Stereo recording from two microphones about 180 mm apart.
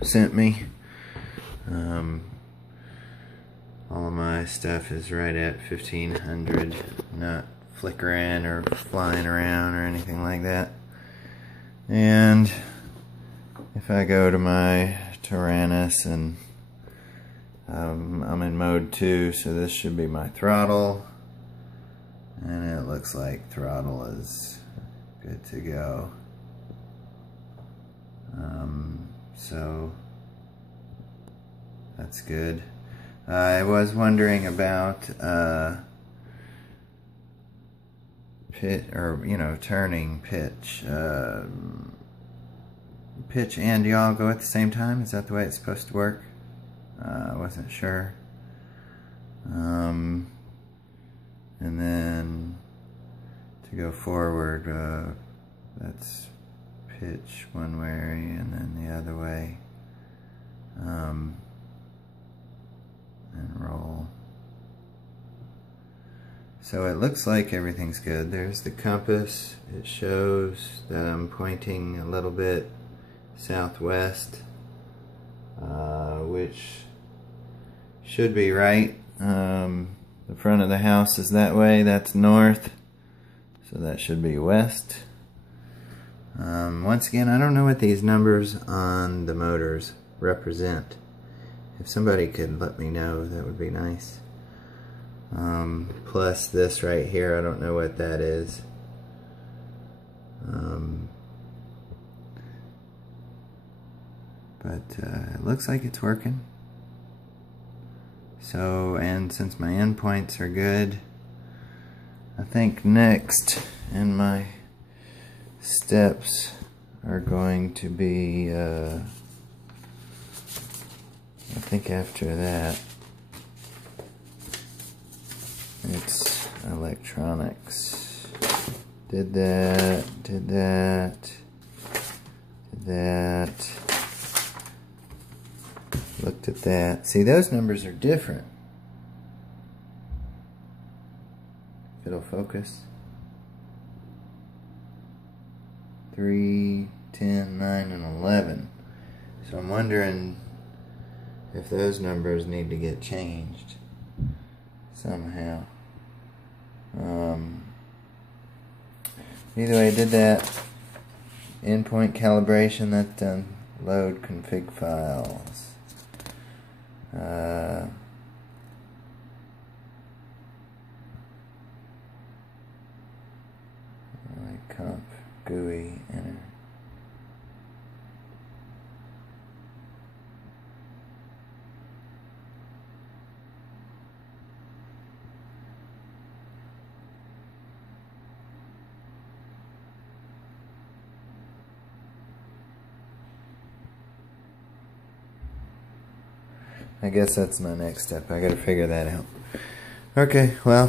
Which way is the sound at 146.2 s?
15° left (ahead or behind).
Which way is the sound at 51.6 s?
10° left (ahead or behind).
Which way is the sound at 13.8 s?
5° left (ahead or behind).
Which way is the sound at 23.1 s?
10° left (ahead or behind).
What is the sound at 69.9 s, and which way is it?
Speech, 10° left (ahead or behind).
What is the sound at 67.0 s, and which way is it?
Speech, 10° left (ahead or behind).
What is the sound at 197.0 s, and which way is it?
Speech, 10° left (ahead or behind).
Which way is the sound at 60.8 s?
10° left (ahead or behind).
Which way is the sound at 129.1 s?
10° left (ahead or behind).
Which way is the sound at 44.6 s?
15° left (ahead or behind).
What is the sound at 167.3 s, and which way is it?
Speech, 5° left (ahead or behind).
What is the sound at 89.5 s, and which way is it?
Speech, 15° left (ahead or behind).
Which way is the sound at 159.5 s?
5° left (ahead or behind).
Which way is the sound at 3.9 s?
Centre (ahead or behind).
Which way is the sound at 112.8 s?
5° left (ahead or behind).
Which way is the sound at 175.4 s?
10° left (ahead or behind).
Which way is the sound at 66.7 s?
15° left (ahead or behind).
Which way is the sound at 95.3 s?
10° left (ahead or behind).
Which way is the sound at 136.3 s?
10° left (ahead or behind).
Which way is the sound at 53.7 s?
15° left (ahead or behind).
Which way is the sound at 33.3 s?
10° left (ahead or behind).